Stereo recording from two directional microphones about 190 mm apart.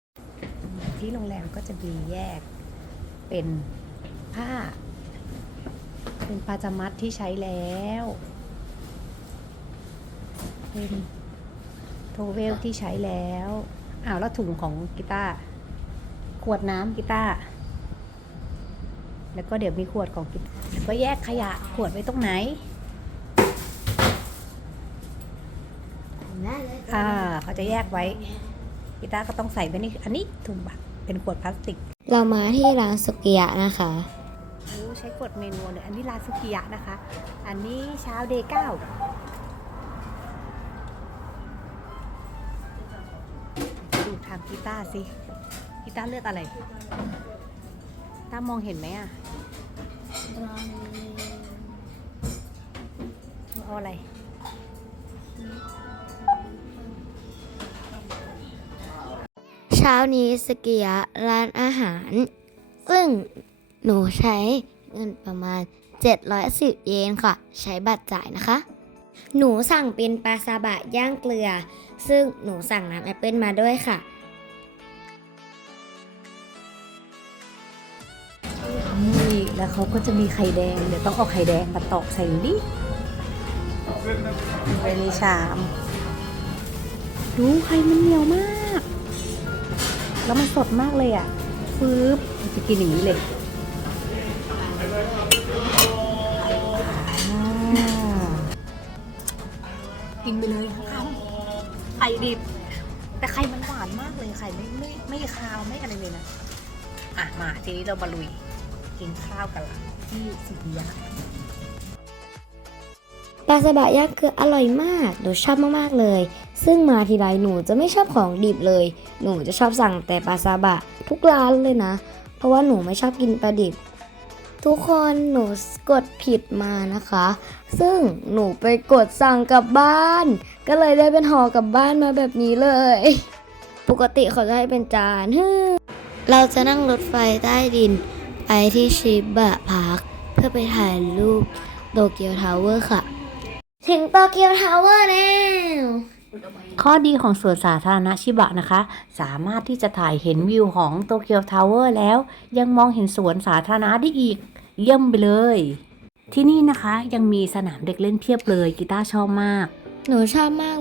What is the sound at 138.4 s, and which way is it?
A woman's voice, 35° right (ahead or behind).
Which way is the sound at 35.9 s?
5° right (ahead or behind).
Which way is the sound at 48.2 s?
Centre (ahead or behind).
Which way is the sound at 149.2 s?
15° right (ahead or behind).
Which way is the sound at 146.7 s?
30° right (ahead or behind).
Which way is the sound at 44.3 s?
Centre (ahead or behind).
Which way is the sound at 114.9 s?
20° right (ahead or behind).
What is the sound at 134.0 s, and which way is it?
A woman's voice, 35° right (ahead or behind).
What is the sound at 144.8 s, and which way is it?
Child singing, 45° right (ahead or behind).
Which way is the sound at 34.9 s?
5° right (ahead or behind).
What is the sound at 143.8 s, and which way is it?
A woman's voice, 10° right (ahead or behind).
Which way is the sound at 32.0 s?
25° right (ahead or behind).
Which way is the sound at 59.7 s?
45° right (ahead or behind).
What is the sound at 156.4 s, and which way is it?
A woman's voice, 10° right (ahead or behind).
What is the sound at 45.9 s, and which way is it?
Speech, centre (ahead or behind).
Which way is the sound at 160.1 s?
35° right (ahead or behind).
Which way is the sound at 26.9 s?
Centre (ahead or behind).